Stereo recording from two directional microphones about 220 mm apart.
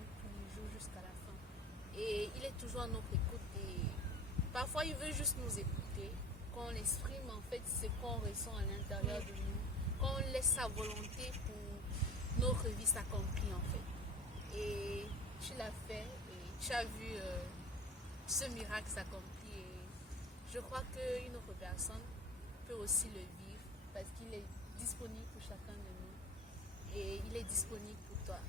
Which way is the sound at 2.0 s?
Centre (ahead or behind).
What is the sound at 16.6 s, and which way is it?
Speech, centre (ahead or behind).